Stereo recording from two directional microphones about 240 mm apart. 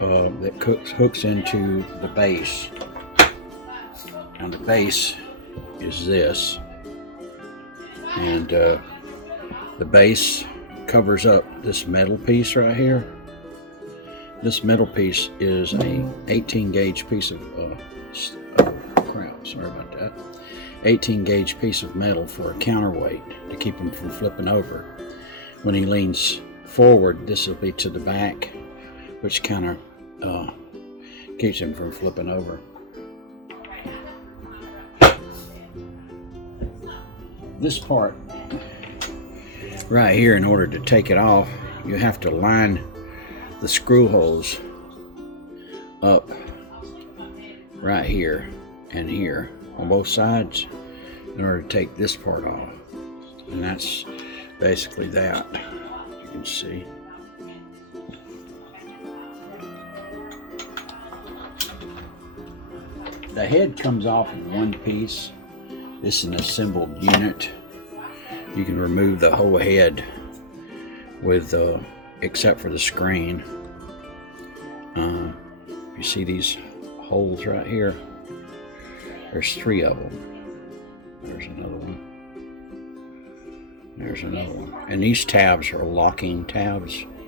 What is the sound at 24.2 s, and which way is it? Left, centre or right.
Speech, left.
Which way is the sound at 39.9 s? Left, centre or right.
Left.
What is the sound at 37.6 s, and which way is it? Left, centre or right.
Speech, left.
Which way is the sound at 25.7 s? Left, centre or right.
Left.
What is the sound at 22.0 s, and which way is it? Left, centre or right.
Speech, left.